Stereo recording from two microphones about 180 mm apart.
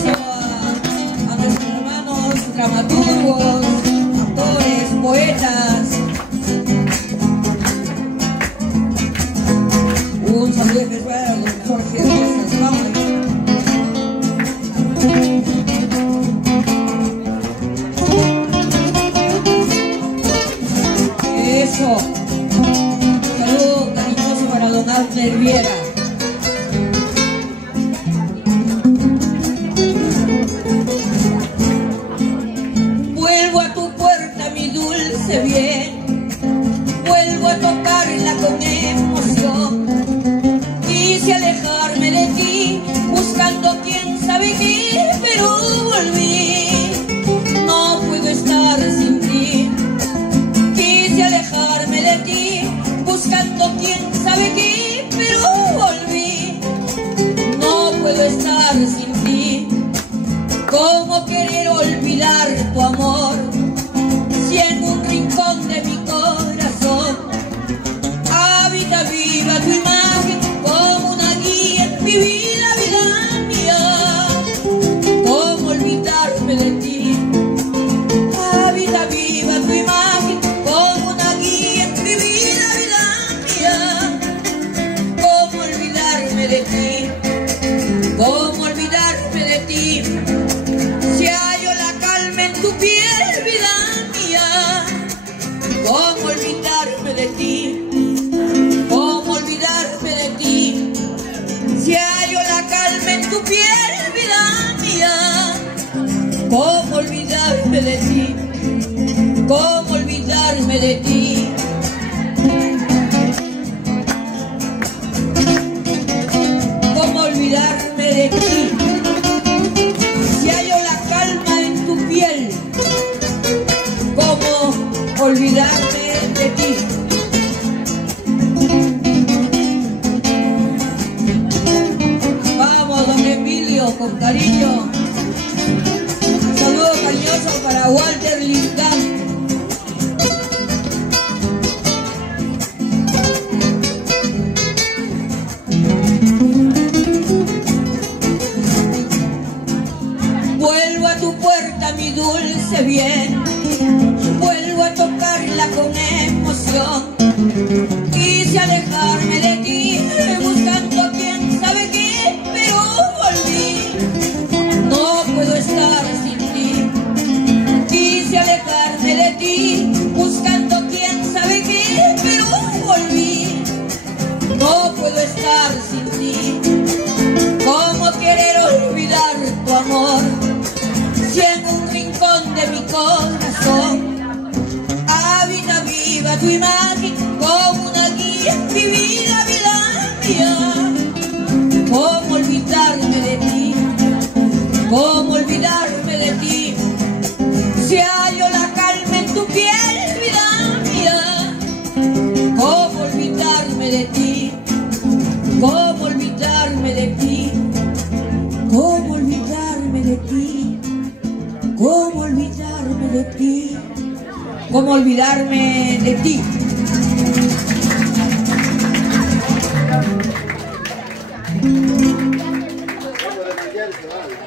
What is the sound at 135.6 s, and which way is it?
Music, 35° right (ahead or behind).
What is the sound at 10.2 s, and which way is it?
Music, 30° right (ahead or behind).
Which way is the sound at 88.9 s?
60° right (ahead or behind).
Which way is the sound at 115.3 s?
35° right (ahead or behind).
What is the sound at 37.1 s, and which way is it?
Music, 30° right (ahead or behind).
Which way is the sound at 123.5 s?
35° right (ahead or behind).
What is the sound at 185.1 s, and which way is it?
Music, 35° right (ahead or behind).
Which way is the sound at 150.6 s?
35° right (ahead or behind).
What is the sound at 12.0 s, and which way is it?
Music, 35° right (ahead or behind).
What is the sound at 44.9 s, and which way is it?
Music, 30° right (ahead or behind).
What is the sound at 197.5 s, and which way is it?
Music, 35° right (ahead or behind).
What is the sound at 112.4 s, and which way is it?
Music, 35° right (ahead or behind).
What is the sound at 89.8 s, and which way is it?
Music, 65° right (ahead or behind).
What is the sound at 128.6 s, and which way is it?
Music, 35° right (ahead or behind).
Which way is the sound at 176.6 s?
35° right (ahead or behind).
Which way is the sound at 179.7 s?
35° right (ahead or behind).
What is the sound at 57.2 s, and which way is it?
Music, 30° right (ahead or behind).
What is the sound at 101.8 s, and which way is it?
Music, 45° right (ahead or behind).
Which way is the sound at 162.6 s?
35° right (ahead or behind).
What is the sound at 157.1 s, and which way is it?
Music, 35° right (ahead or behind).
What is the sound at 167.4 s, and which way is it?
Music, 35° right (ahead or behind).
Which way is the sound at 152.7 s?
35° right (ahead or behind).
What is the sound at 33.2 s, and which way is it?
Music, 30° right (ahead or behind).